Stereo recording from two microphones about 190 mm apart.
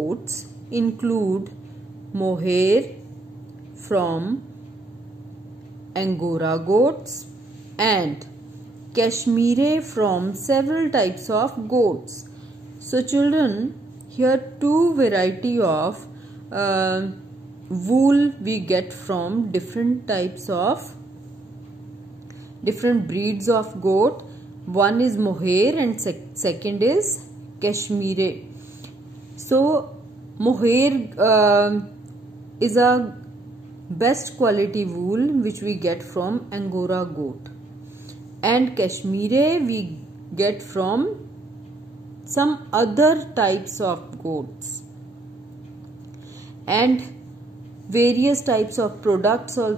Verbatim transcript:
Goats include mohair from Angora goats and Kashmiri from several types of goats. So children, here two variety of uh, wool we get from different types of different breeds of goat. One is mohair and sec second is Kashmiri. So mohair uh, is a best quality wool which we get from Angora goat, and Kashmiri we get from some other types of goats, and various types of products also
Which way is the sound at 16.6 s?
20° right (ahead or behind).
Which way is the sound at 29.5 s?
15° right (ahead or behind).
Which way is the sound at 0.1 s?
15° right (ahead or behind).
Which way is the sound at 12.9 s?
15° right (ahead or behind).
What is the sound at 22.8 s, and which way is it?
A woman's voice, 15° right (ahead or behind).